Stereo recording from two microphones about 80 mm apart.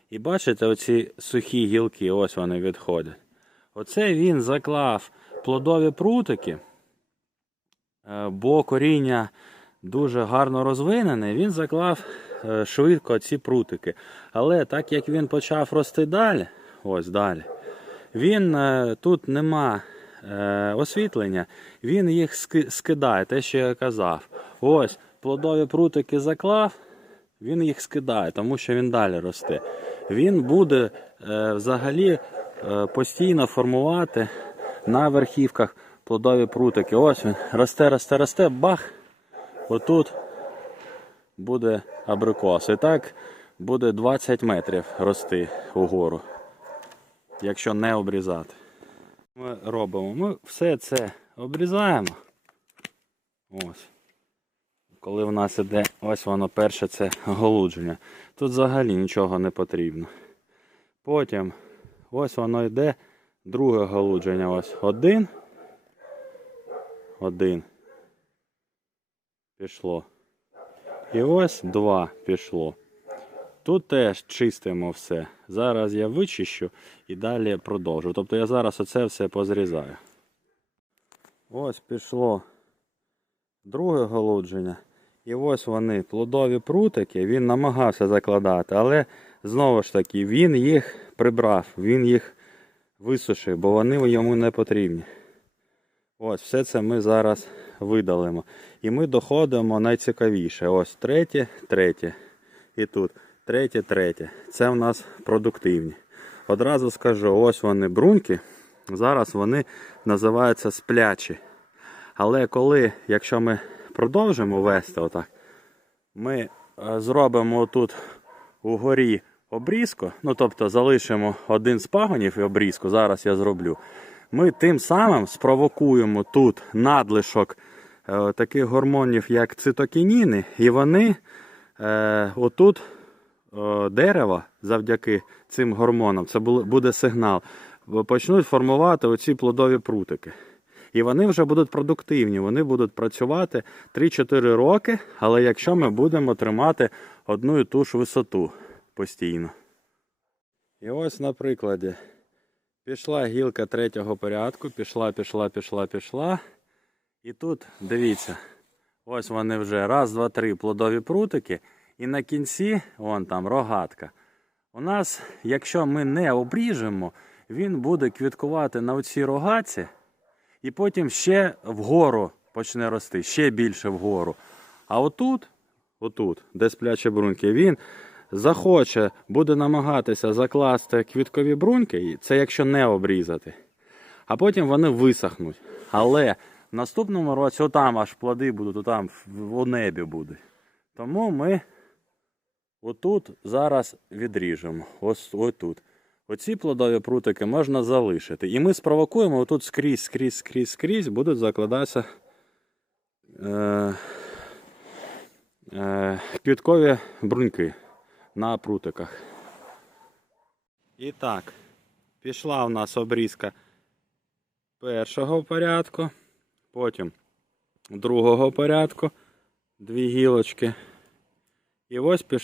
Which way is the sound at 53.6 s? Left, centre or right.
Centre.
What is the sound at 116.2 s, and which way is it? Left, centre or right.
Speech, centre.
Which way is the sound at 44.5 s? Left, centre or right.
Centre.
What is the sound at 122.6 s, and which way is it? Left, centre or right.
A man's voice, centre.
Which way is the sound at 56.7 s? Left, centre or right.
Centre.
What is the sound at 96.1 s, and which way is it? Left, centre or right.
Speech, centre.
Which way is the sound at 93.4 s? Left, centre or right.
Centre.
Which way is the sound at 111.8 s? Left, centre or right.
Centre.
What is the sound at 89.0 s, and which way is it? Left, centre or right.
Speech, centre.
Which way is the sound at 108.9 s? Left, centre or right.
Centre.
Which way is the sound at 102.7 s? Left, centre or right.
Left.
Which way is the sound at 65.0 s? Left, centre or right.
Centre.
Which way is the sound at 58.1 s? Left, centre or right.
Centre.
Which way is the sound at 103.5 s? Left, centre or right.
Left.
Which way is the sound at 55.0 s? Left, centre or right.
Centre.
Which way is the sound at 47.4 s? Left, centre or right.
Centre.